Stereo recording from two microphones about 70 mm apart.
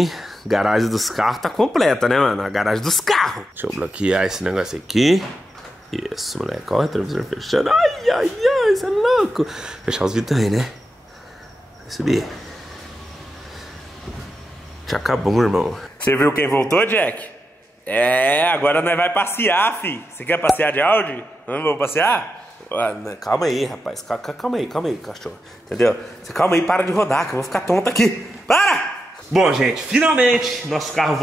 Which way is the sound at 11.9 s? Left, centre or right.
Centre.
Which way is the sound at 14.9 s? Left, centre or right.
Centre.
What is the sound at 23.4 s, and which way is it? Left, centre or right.
Speech, centre.